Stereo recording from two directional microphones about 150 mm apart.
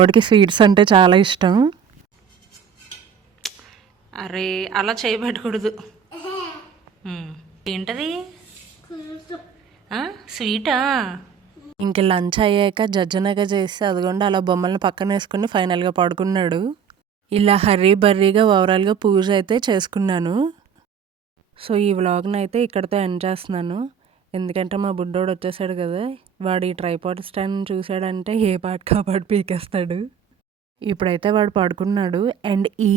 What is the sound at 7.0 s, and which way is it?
A woman's voice, centre (ahead or behind).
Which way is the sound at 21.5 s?
40° right (ahead or behind).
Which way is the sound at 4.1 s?
Centre (ahead or behind).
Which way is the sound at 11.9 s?
40° right (ahead or behind).